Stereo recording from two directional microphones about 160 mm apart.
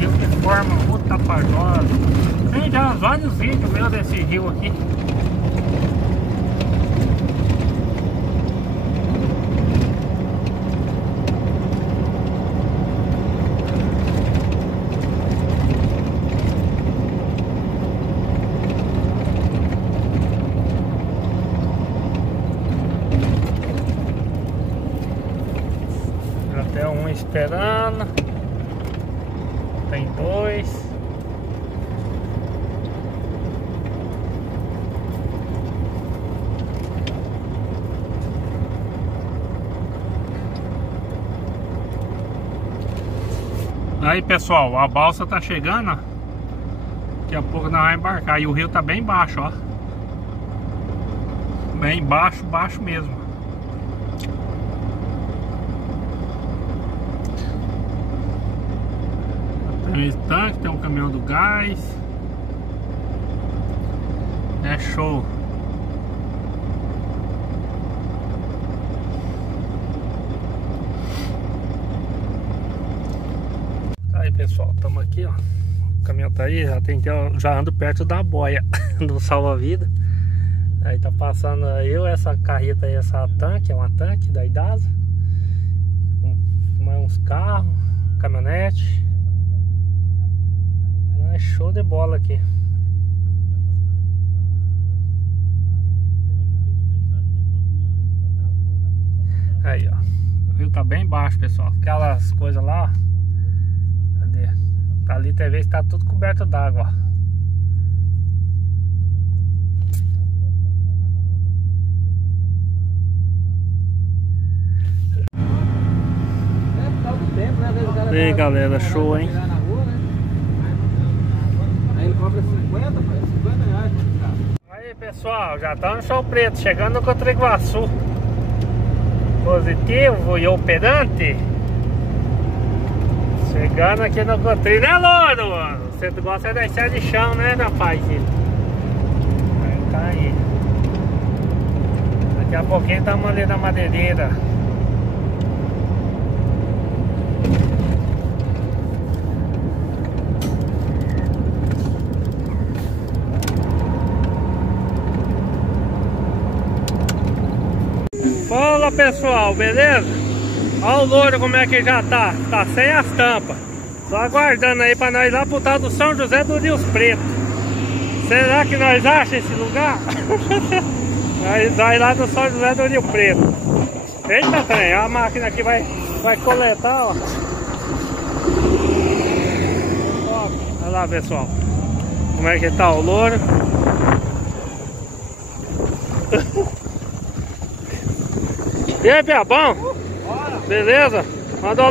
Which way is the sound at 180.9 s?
5° left (ahead or behind).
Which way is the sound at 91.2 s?
25° right (ahead or behind).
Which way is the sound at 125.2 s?
5° right (ahead or behind).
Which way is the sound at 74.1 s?
5° right (ahead or behind).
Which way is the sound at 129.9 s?
5° right (ahead or behind).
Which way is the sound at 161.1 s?
5° left (ahead or behind).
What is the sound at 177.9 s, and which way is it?
Vehicle, 25° right (ahead or behind).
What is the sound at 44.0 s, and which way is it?
Speech, centre (ahead or behind).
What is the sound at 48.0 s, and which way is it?
Speech, 5° right (ahead or behind).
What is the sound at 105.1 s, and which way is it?
Speech, 5° right (ahead or behind).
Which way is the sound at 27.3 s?
Centre (ahead or behind).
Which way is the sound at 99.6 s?
10° right (ahead or behind).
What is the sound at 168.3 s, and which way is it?
Speech, centre (ahead or behind).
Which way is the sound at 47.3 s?
5° right (ahead or behind).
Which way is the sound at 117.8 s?
5° right (ahead or behind).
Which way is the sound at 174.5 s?
Centre (ahead or behind).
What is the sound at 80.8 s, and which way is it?
Speech, 30° left (ahead or behind).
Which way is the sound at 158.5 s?
Centre (ahead or behind).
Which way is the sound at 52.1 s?
5° left (ahead or behind).